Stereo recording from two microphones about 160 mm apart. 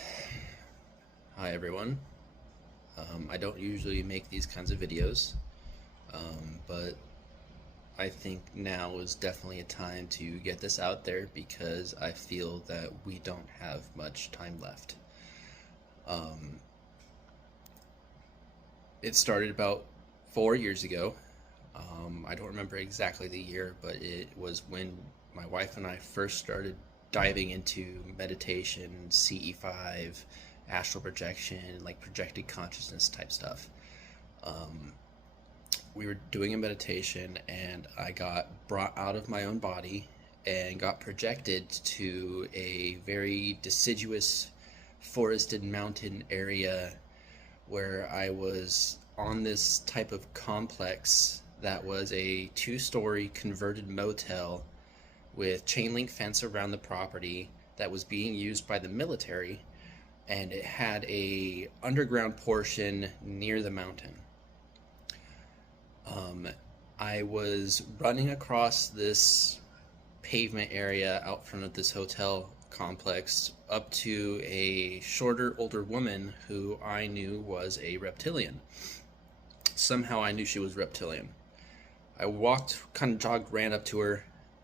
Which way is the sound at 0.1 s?
10° left (ahead or behind).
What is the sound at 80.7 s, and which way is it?
Speech, 15° left (ahead or behind).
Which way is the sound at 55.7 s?
10° left (ahead or behind).